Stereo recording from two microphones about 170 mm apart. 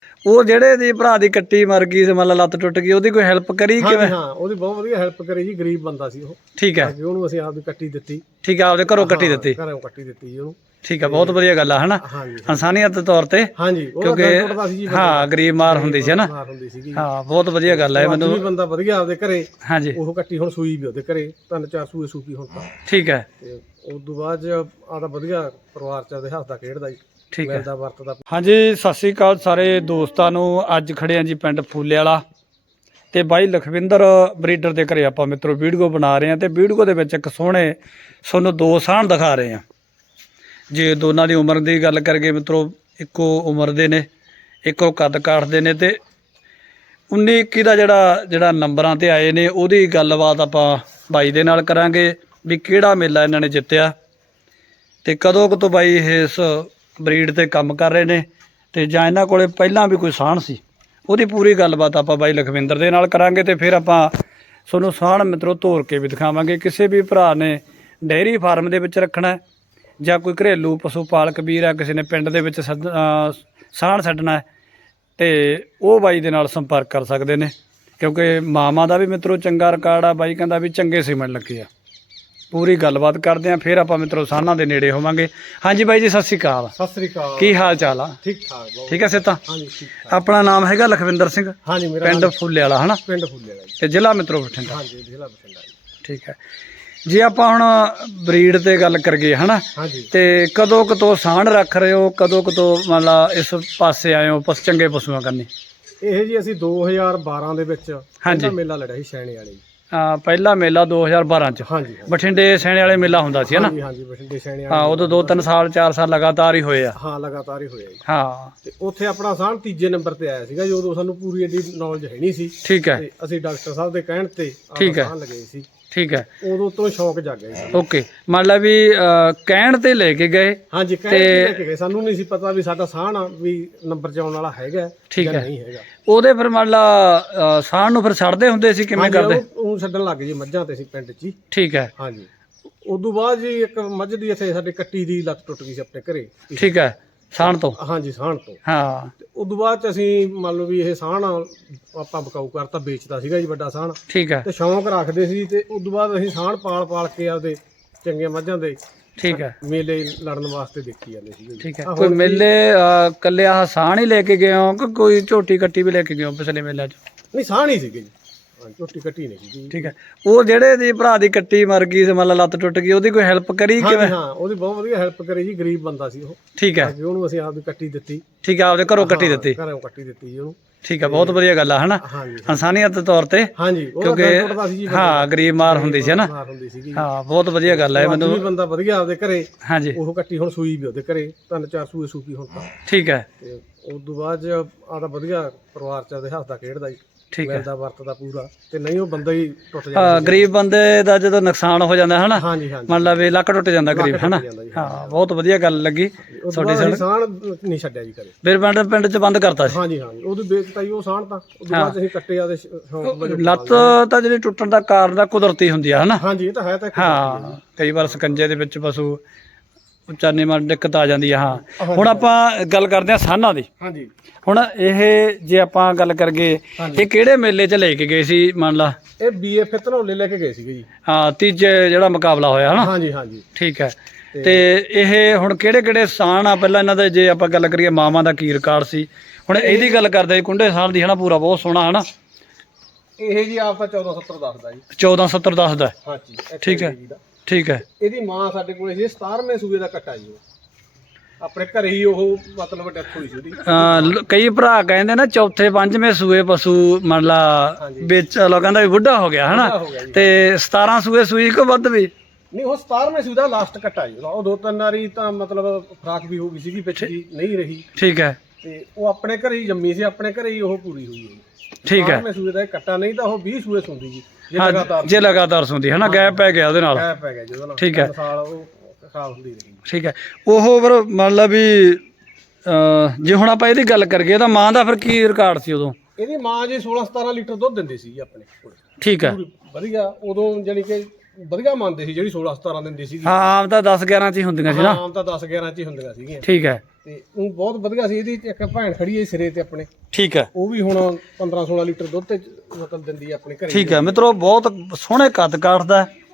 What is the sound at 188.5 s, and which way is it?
A man's voice, 10° right (ahead or behind).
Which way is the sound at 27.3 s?
10° right (ahead or behind).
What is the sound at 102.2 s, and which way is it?
A man's voice, 5° left (ahead or behind).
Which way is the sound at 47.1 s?
5° right (ahead or behind).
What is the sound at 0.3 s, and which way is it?
A man's voice, 10° right (ahead or behind).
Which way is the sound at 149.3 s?
15° right (ahead or behind).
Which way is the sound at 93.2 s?
35° right (ahead or behind).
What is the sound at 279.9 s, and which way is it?
Speech, 10° right (ahead or behind).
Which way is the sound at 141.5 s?
10° right (ahead or behind).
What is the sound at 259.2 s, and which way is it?
A man's voice, 15° right (ahead or behind).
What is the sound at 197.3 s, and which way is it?
A man's voice, 10° right (ahead or behind).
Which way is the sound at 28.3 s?
Centre (ahead or behind).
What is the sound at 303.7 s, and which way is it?
Speech, 10° right (ahead or behind).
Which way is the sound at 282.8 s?
20° right (ahead or behind).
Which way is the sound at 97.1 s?
10° right (ahead or behind).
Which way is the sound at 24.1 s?
10° right (ahead or behind).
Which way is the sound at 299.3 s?
Centre (ahead or behind).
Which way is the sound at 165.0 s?
15° right (ahead or behind).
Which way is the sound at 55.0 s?
Centre (ahead or behind).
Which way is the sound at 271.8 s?
15° right (ahead or behind).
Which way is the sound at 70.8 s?
Centre (ahead or behind).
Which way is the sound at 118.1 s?
5° right (ahead or behind).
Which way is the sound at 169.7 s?
10° right (ahead or behind).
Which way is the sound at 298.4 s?
30° left (ahead or behind).